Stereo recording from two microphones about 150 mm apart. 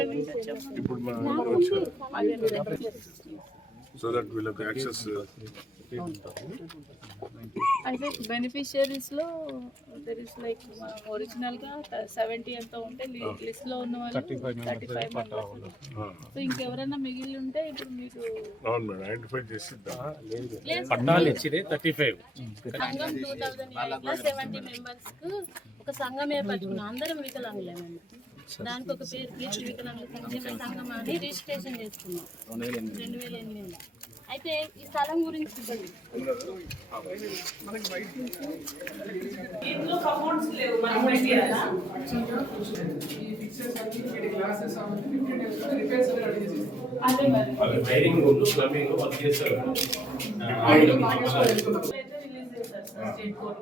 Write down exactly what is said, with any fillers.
ఇప్పుడు so that వీళ్ళకి access అయితే బెనిఫిషియరీస్ లో దర్ ఇస్ లైక్ ఒరిజినల్ గా సెవెంటీ ఎంత ఉంటే లిస్ట్ లో ఉన్న వాళ్ళు థర్టీ ఫైవ్ సో ఇంకెవరైనా మిగిలి ఉంటే ఇప్పుడు మీకు అవును మేడం ఐడెంటిఫై చేసి పట్టాలు ఇచ్చిదే థర్టీ ఫైవ్ సంఘం టూ థౌసండ్ ఎయిట్ లో సెవెంటీ మెంబర్స్ కు ఒక సంఘం ఏర్పరచుకున్నాం అందరం వికలాంగులే మేము దానికి ఒక పేరు కీర్తి వికలాంగుల సంక్షేమ సంఘం అని రిజిస్ట్రేషన్ చేసుకున్నాం రెండు వేల ఎనిమిదిలో అయితే ఈ స్థలం గురించి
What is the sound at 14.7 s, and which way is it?
Speech, 25° left (ahead or behind).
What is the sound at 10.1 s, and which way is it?
Speech, 20° left (ahead or behind).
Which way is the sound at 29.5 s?
50° left (ahead or behind).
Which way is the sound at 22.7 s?
5° left (ahead or behind).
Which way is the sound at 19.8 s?
Centre (ahead or behind).